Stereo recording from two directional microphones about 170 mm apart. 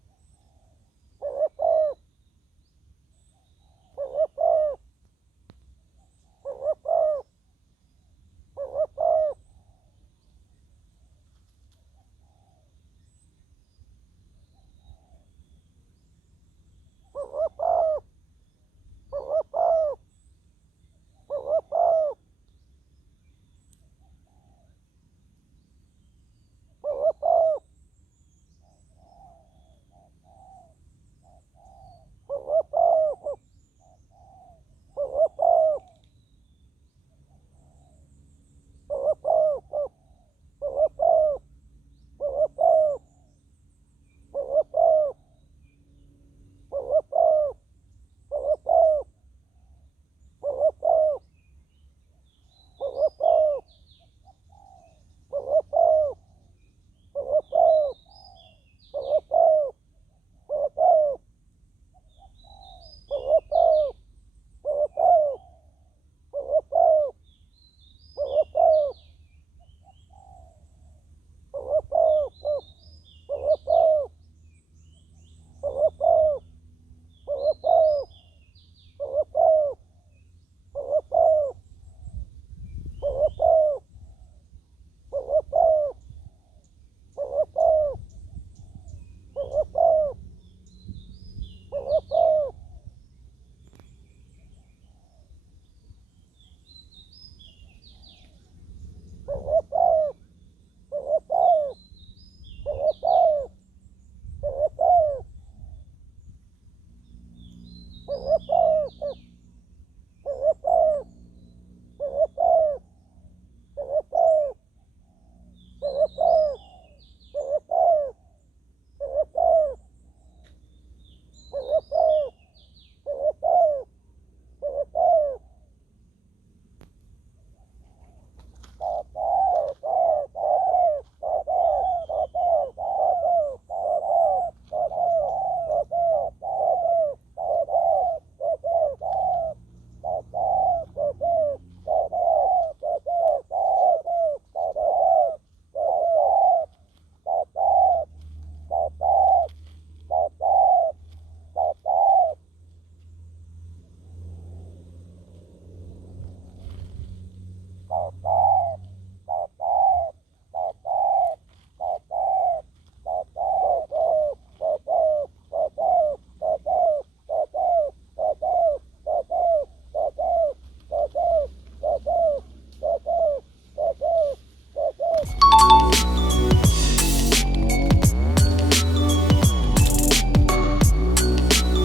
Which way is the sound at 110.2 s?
Centre (ahead or behind).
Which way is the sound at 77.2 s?
10° right (ahead or behind).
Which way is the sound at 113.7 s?
5° right (ahead or behind).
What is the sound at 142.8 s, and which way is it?
Bird, 15° right (ahead or behind).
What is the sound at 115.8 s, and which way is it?
Bird, 10° right (ahead or behind).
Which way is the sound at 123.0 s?
5° right (ahead or behind).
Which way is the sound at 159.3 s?
35° right (ahead or behind).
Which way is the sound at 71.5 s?
5° right (ahead or behind).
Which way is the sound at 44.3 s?
5° right (ahead or behind).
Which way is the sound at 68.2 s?
5° right (ahead or behind).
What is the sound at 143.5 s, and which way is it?
Bird, 25° right (ahead or behind).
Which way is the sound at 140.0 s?
25° right (ahead or behind).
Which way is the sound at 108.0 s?
10° right (ahead or behind).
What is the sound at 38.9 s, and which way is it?
Bird, 5° right (ahead or behind).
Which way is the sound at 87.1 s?
Centre (ahead or behind).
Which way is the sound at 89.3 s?
5° right (ahead or behind).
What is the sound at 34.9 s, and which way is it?
Owl, 5° right (ahead or behind).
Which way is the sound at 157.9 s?
35° right (ahead or behind).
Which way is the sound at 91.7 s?
5° right (ahead or behind).